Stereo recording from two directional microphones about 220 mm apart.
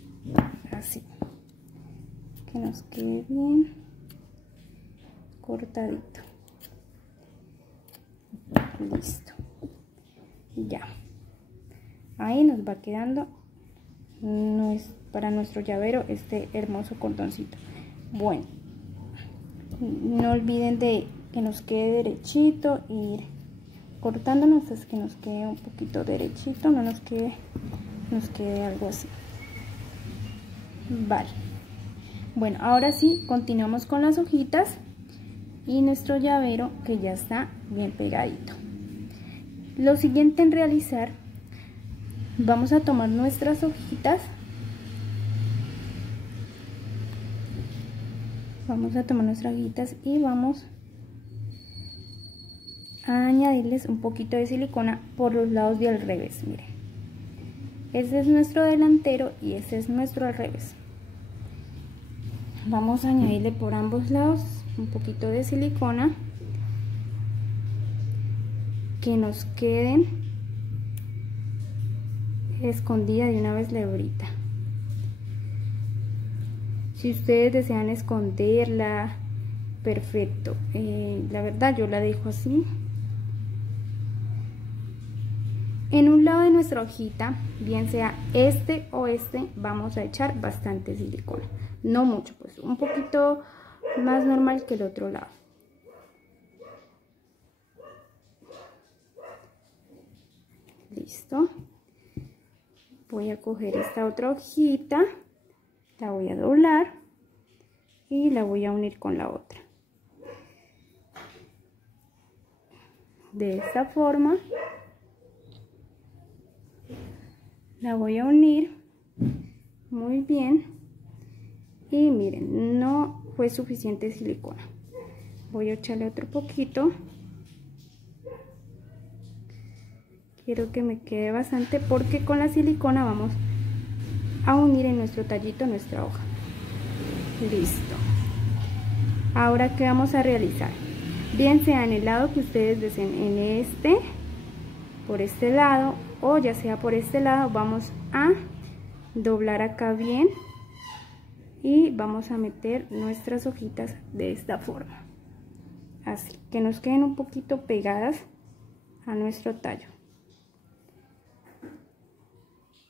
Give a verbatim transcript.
así, que nos quede bien cortadito. Listo, ya, ahí nos va quedando no es para nuestro llavero este hermoso cordoncito. Bueno, no olviden de que nos quede derechito, ir cortándonos hasta que nos quede un poquito derechito, no nos quede, nos quede algo así. Vale, bueno, ahora sí continuamos con las hojitas y nuestro llavero que ya está bien pegadito. Lo siguiente en realizar, vamos a tomar nuestras hojitas, vamos a tomar nuestras hojitas y vamos a añadirles un poquito de silicona por los lados de al revés. Miren, este es nuestro delantero y este es nuestro al revés. Vamos a añadirle por ambos lados un poquito de silicona, que nos queden escondida de una vez la hebrita. Si ustedes desean esconderla, perfecto. Eh, la verdad yo la dejo así. En un lado de nuestra hojita, bien sea este o este, vamos a echar bastante silicona. No mucho, pues un poquito más normal que el otro lado. Listo. Voy a coger esta otra hojita, la voy a doblar y la voy a unir con la otra. De esta forma la voy a unir muy bien y miren, no fue suficiente silicona, voy a echarle otro poquito. Quiero que me quede bastante porque con la silicona vamos a unir en nuestro tallito nuestra hoja. Listo. Ahora, ¿qué vamos a realizar? Bien sea en el lado que ustedes deseen, en este, por este lado, o ya sea por este lado, vamos a doblar acá bien y vamos a meter nuestras hojitas de esta forma, así que nos queden un poquito pegadas a nuestro tallo.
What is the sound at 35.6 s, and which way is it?
A woman's voice, 20° left (ahead or behind).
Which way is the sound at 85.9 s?
15° left (ahead or behind).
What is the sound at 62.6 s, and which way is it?
A woman's voice, 20° left (ahead or behind).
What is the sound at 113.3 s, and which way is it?
A woman's voice, 10° left (ahead or behind).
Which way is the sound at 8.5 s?
25° left (ahead or behind).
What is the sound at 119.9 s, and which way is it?
A woman's voice, 15° left (ahead or behind).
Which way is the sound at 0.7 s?
15° left (ahead or behind).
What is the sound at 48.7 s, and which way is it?
A woman's voice, 15° left (ahead or behind).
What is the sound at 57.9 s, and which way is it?
A woman's voice, 15° left (ahead or behind).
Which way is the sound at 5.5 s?
15° left (ahead or behind).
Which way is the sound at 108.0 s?
10° left (ahead or behind).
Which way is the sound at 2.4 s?
15° left (ahead or behind).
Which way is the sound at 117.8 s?
Centre (ahead or behind).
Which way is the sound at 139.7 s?
10° left (ahead or behind).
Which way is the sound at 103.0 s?
10° left (ahead or behind).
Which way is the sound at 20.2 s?
15° left (ahead or behind).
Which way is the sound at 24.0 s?
15° left (ahead or behind).